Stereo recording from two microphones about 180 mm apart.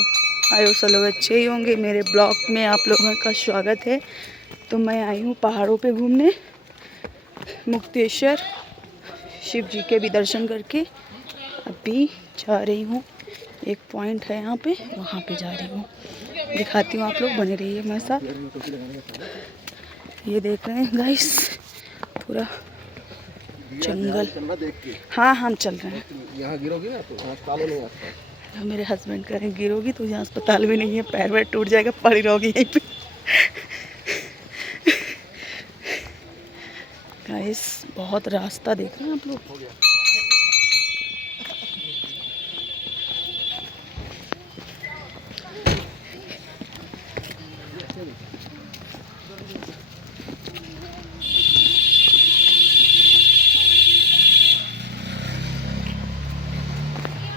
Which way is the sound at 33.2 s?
Centre (ahead or behind).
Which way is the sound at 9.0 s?
5° right (ahead or behind).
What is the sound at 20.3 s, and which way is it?
Speech, 10° right (ahead or behind).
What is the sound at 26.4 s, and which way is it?
Speech, 60° right (ahead or behind).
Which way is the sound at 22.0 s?
5° right (ahead or behind).